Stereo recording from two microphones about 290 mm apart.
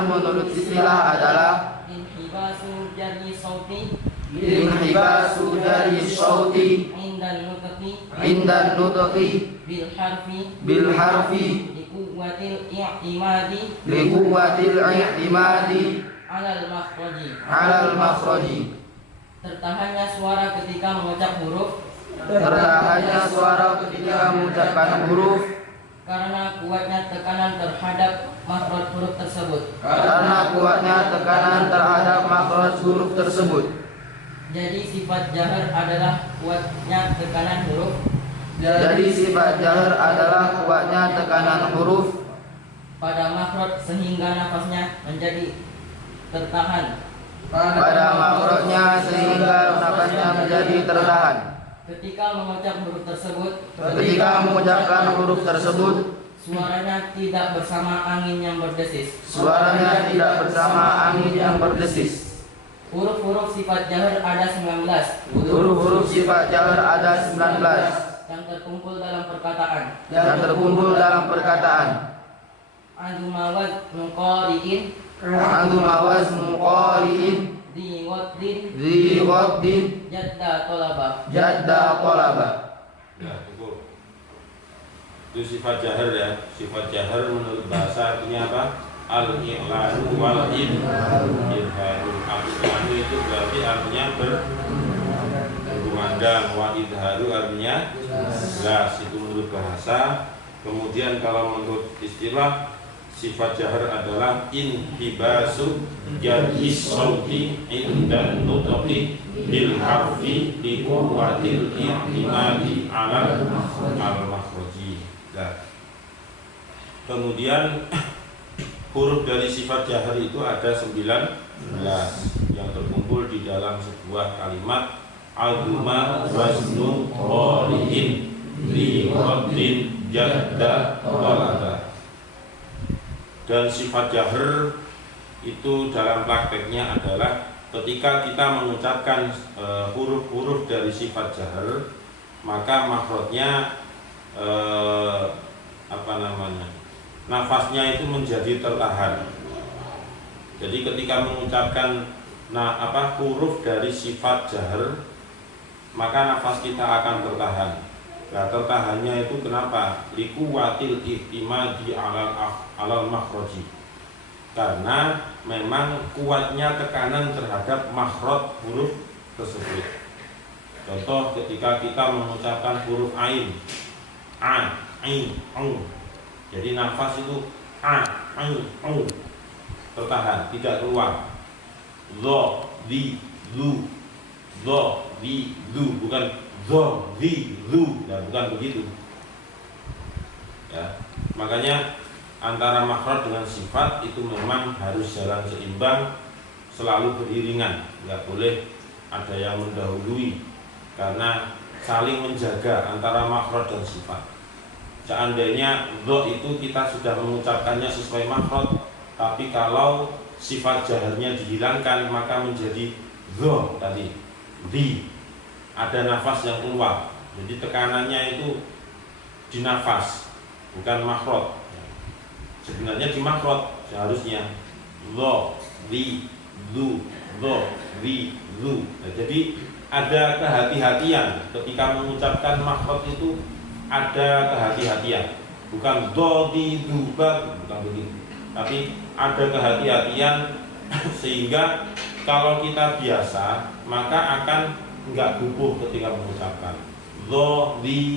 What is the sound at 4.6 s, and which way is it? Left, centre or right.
A man's voice, centre.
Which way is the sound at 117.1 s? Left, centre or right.
Right.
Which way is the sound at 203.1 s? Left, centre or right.
Centre.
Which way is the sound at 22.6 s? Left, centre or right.
Centre.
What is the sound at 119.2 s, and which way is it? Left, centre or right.
Speech, centre.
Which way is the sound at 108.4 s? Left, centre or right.
Right.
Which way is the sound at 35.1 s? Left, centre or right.
Centre.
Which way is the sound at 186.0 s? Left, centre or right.
Centre.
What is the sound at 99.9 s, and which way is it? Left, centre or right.
A man's voice, centre.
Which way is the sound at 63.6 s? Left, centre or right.
Centre.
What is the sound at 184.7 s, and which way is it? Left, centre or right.
A man's voice, right.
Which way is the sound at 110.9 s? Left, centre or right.
Right.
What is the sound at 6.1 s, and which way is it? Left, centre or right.
A man's voice, centre.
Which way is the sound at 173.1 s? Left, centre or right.
Centre.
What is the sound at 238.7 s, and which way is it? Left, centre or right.
A man's voice, centre.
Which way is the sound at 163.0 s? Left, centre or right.
Right.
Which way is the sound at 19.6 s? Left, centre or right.
Centre.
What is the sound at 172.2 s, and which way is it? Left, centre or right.
Speech, right.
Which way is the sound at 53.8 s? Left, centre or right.
Centre.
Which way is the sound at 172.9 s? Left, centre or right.
Right.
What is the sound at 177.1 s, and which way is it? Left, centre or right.
Speech, right.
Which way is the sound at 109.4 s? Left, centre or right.
Centre.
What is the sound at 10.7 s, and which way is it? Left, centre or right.
A man's voice, centre.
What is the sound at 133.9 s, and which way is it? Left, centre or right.
Speech, centre.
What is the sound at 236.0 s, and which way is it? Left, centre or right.
Mantra, right.